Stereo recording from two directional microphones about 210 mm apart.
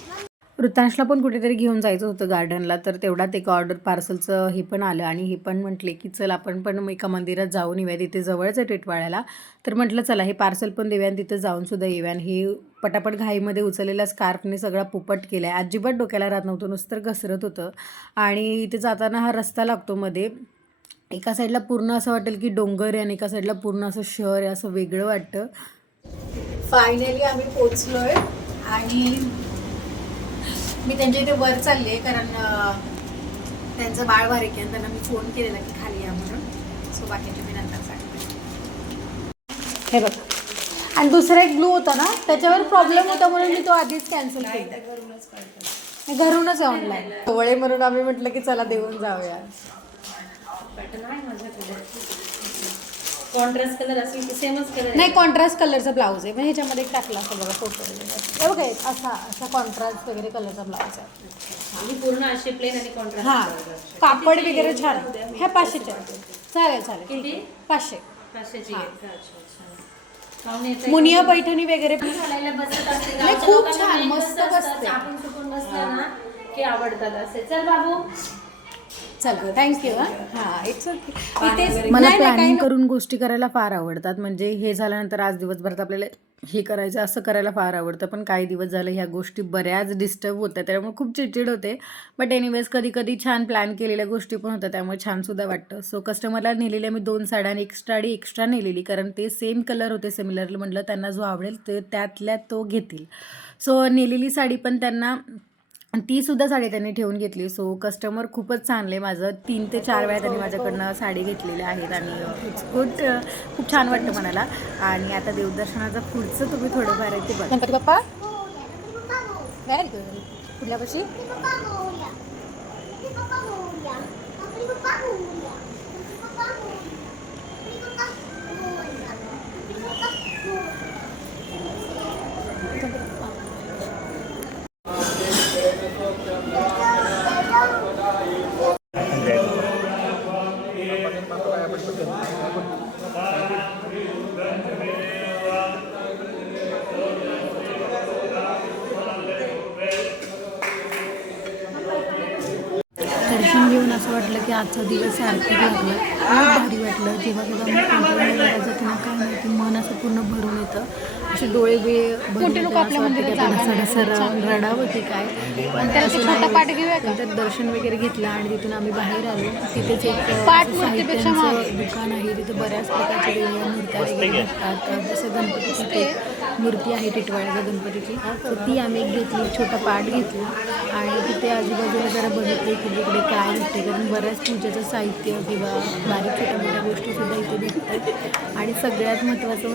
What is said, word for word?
वृत्तांशला पण कुठेतरी घेऊन जायचं होतं गार्डनला, तर तेवढ्यात एक ऑर्डर पार्सलचं हे पण आलं आणि हे पण म्हटले की चल आपण पण एका मंदिरात जाऊन येऊया, तिथे जवळच आहे टिटवाळ्याला. तर म्हटलं चला हे पार्सल पण देऊया आणि तिथं जाऊनसुद्धा येऊया. आणि हे पटापट घाईमध्ये उचललेल्या स्कार्फने सगळा पुपट केला आहे. अजिबात डोक्याला राहत नव्हतं, नुसतं घसरत होतं. आणि इथे जाताना हा रस्ता लागतो मध्ये, एका साईडला पूर्ण असं वाटेल की डोंगर आहे आणि एका साईडला पूर्ण असं शहर आहे, असं वेगळं वाटतं. फायनली आम्ही पोचलो आहे आणि मी त्यांच्या इथे वर चालले कारण त्यांचं बाळ बारीक आहे, त्यांना मी फोन केलेला की खाली या म्हणून. सो बाकीचे मी नंतर सांगते. हे बघ, आणि दुसरा एक ग्लू होता ना त्याच्यावर प्रॉब्लेम होता म्हणून मी तो आधीच कॅन्सल केला. घरूनच ऑनलाईन जवळ म्हणून आम्ही म्हटलं की चला देऊन जाऊया. कॉन्ट्रास्ट कलर असेल की सेमच कलर? नाही, कॉन्ट्रास्ट कलरचा ब्लाऊज आहे. पण ह्याच्यामध्ये एक टाकला असं बघा फोटो हे बघा, एक असा असा कॉन्ट्रास्ट वगैरे कलरचा ब्लाऊज आहे. पूर्ण असे प्लेन आणि कॉन्ट्रास्ट. हां, कापड वगैरे छान. ह्या पाचशेच्या चालेल चालेल. किती? पाचशे. पाचशेची. मुनिया पैठणी वगैरे खूप छान मस्त बसते. आपण सुकून बसला ना की आवडतात असे. चल बाबू चला, थँक्यू. हां, इट्स ओके. मला प्लॅनिंग करून गोष्टी करायला फार आवडतात. म्हणजे हे झाल्यानंतर आज दिवसभरात आपल्याला हे करायचं असं करायला फार आवडतं. पण काही दिवस झालं ह्या गोष्टी बऱ्याच डिस्टर्ब होतात, त्यामुळे खूप चिडचिड होते. बट एनिवेज कधी कधी छान प्लॅन केलेल्या गोष्टी पण होतात, त्यामुळे छानसुद्धा वाटतं. सो कस्टमरला नेलेल्या मी दोन साड्या आणि एक साडी एक्स्ट्रा नेलेली, कारण ते सेम कलर होते सिमिलरली. म्हटलं त्यांना जो आवडेल ते त्यातल्या तो घेतील. सो नेलेली साडी पण त्यांना तीसुद्धा साडी त्यांनी ठेवून घेतली. सो कस्टमर खूपच चांगले. माझं तीन ते चार वेळा त्यांनी माझ्याकडनं साडी घेतलेल्या आहेत आणि इट्स गुड. खूप छान वाटतं मनाला. आणि आता देवदर्शनाचं पुढचं तुम्ही थोडंफार आहे ते बघा. Ganpati Bappa very good. कुठल्यापाशी? दर्शन घेऊन असं वाटलं की आजचा दिवस सारखं लागलं. खूप भारी वाटलं. जेव्हा जेव्हा मी कंटाळून जाते ना काय माहिती मन असं पूर्ण भरून येतं. असे डोळे बे सडसर रडावं की काय. पण त्यानंतर दर्शन वगैरे घेतलं आणि तिथून आम्ही बाहेर आलो. तिथेच एक साहित्याचं दुकान आहे. तिथे बऱ्याच प्रकारच्या वेगवेगळ्या मूर्त्या वगैरे भेटतात. जसं गणपतीची मूर्ती आहे टिटवाळ्याच्या गणपतीची, तर ती आम्ही एक घेतली, छोटा पाट घेतला. आणि तिथे आजूबाजूला जरा बघितले की इकडे काय भेटते, कारण बऱ्याच पूजेचं साहित्य किंवा बारीक छोट्या मोठ्या गोष्टीसुद्धा इथे भेटतात. आणि सगळ्यात महत्त्वाचं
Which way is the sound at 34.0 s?
10° left (ahead or behind).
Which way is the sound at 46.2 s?
15° left (ahead or behind).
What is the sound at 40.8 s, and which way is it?
Speech, 15° left (ahead or behind).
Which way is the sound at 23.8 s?
15° right (ahead or behind).